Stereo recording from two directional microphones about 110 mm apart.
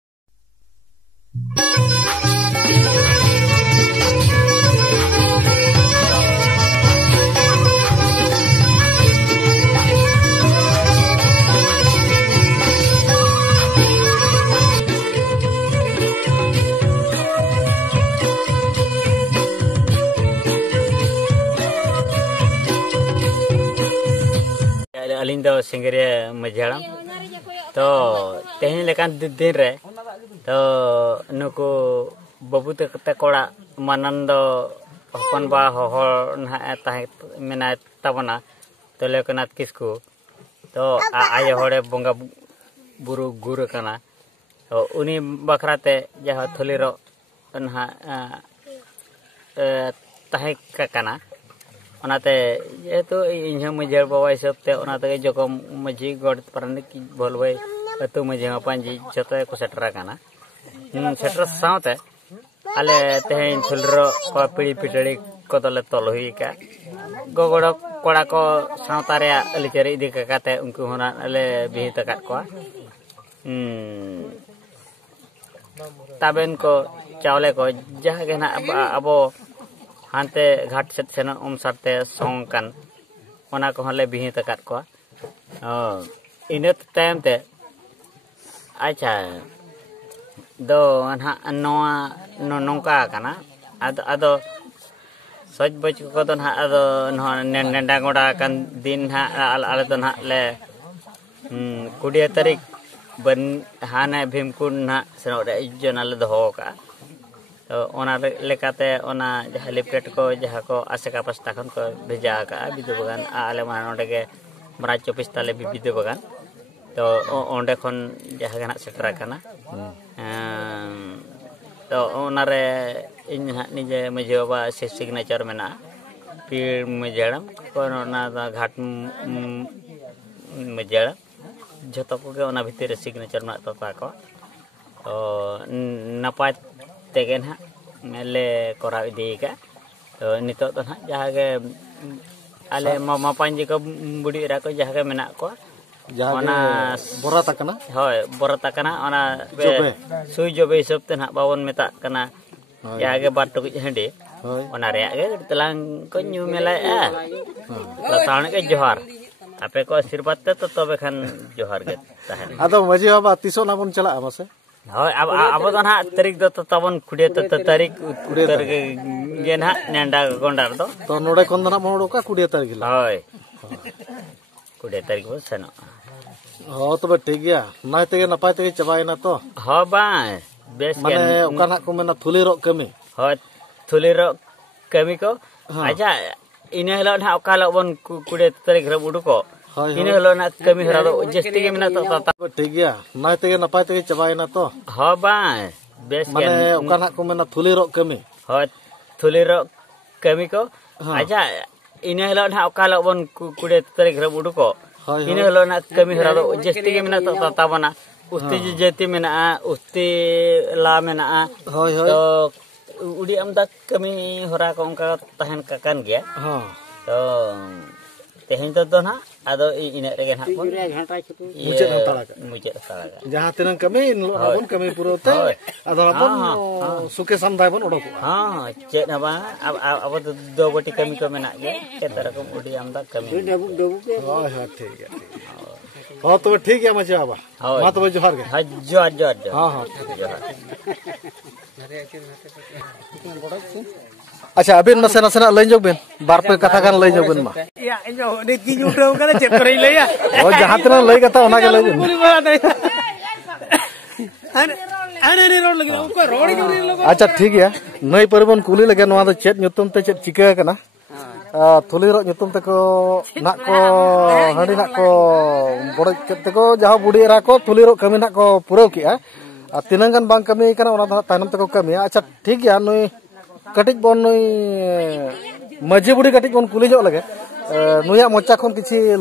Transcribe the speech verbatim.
अलिंग दो सिंगरे मजाड़म तो तेहन लेकान दिन रे तो नुको बाबू तक कोड़ा मानन दो हपन बा हर ना ताहे मेना तबना तो लेकनाथ किसको तो आय हड़े बंगा बुरु गुरु कना तो उनी बखराते जहाँ थोली रो ना ताहे कना ओनाते ये तो इन मजार बाबा हिसाब से ओनाते जो मजी गड पारनिक बोल भाई तो मजे पांजी जते को सेटरा काना सेटर सावते आले तेहन थुलरो को पीड़ी पिटड़ी को तले तल हुई का गोगड़ कोड़ा को सावता रे अलिचरी इदी काते उनको होना आले बिहित काट को ताबेन को चावले को जहाँ के ना अबो हानते घाट सेट सेन उम सारते सोंग कान ओना को हले बिहित काट को इने टाइम ते अच्छा दो ना नोआ नो नोंका काना आदो आदो सज बज को तो ना आदो नेंडा गोडा कान दिन हा आले तो ना ले कुड़िया तारीख बन हाने भीमकुंड ना सेनोरे जनाले दो का तो ओना लेकाते ओना जहाँ लिपलेट को जहाँ को आसेका पास्ता खन को भेजा का विद्यु बगान आले माना नोडे के मरा चौबीस ताले विद्यु बगान तो ओंडे खन जहाँ के ना सेटरा काना तो ओना रे इन निजे मजे बाबा से सिग्नेचर में ना पीर मजाड़म को ना घाट मजाड़ जतो को के ओना भीतर सिग्नेचर में तो ताको तो नपाय तेगेन हा मेले कोरा इदी का तो नितो तो ना जहाँ के आले मामा पांजी को बुढ़ी रा को जहाँ के मेना को ओना बोरा तकना होय बोरा तकना ओना सुई जोबे हिसाब ते ना बावन मेता कना जहाँ के बार टुकुज हंडी ओना रे के तलांग को न्यू मेला आ लताण के जोहार आपे को आशीर्वाद ते तो तबे खान जोहार के ताहे आदो मजी बाबा तीसो ना बन चला आमसे होय अब अब तो ना तारीख दो तो तबन कुड़े तो तारीख उतर के गे ना नेंडा गोंडार दो तो नोडे कोन ना मोडो का कुड़े तारीख ला होय कुड़े तारीख बस सेनो हो तो ठीक गया ना तेगे नपाय तेगे चबायना तो हो बा बेस के माने ओकाना को मेना थुली रो कमी हो थुली रो कमी को अच्छा इने हलो ना ओकालो बन कुड़े तारीख रे उडुको इने हलो ना कमी हरा दो जस्ती के मेना तो तो ठीक गया ना तेगे नपाय तेगे चबायना तो हो बा बेस के माने ओकाना को मेना थुली रो कमी हो थुली रो कमी को अच्छा इने हलो ना ओकालो बन कुड़े तारीख रे उडुको इने हलो ना कमी हरा दो जस्ती के मेना तो ताबना उस्ती जति मेना उस्ती ला मेना तो उडी आमदा कमी हरा को उनका तहन काकन गया तो तेहन तो ना आदो इने रेगे ना मुझे हताड़ा मुझे हताड़ा जहां तिनन कमी नबन कमी पुरोते आदो अपन सुके समदाय बन ओडको हां चेत हबा अब अब दो गोटी कमी को मेना गे केतर को उडी आमदा कमी डबु डबु के हां हां ठीक है हां तो ठीक है मजे बाबा मा तो जोहार के हां जोहार जोहार हां हां जोहार अच्छा अभी नसे नसे ना लई जोग बेन बार पे कथा गान लई जोग बेन मा या इजो ने की जुडो करे चेक करे लैया ओ जहां तना लई कथा ओना के लई अरे अरे रोड लगे उनको रोड के लोग अच्छा ठीक है नई परबन कुली लगे नवा तो चेत nyutum ते चेत चिका कना थुली रो nyutum ते को ना को हंडी ना को बड़ ते को जहां बुडी रा को थुली रो कमी ना को पुरो किया तिनंगन बांग कमी कना ओना तानम ते को कमी अच्छा ठीक है नई कटिक बन नई मजी बुड़ी कटिक बन कुली जो लगे नुया मोचा खन किछि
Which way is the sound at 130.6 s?
5° right (ahead or behind).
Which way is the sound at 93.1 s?
Centre (ahead or behind).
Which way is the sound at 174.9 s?
10° right (ahead or behind).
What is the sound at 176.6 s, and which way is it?
Speech, 40° right (ahead or behind).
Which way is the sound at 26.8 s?
45° right (ahead or behind).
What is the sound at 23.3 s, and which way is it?
Music, 15° right (ahead or behind).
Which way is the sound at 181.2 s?
45° right (ahead or behind).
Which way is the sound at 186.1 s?
10° right (ahead or behind).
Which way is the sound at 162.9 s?
35° right (ahead or behind).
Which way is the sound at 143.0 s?
10° right (ahead or behind).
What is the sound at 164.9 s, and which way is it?
A man's voice, 20° right (ahead or behind).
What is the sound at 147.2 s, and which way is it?
Speech, 45° right (ahead or behind).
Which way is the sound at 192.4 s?
40° right (ahead or behind).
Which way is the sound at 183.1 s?
10° right (ahead or behind).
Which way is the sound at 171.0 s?
40° right (ahead or behind).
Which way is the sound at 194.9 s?
15° right (ahead or behind).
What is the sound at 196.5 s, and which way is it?
A man's voice, 45° right (ahead or behind).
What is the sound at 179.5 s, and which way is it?
A man's voice, 15° right (ahead or behind).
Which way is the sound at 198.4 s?
10° right (ahead or behind).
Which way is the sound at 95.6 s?
Centre (ahead or behind).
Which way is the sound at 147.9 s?
10° right (ahead or behind).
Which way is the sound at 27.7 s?
5° right (ahead or behind).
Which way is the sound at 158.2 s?
10° right (ahead or behind).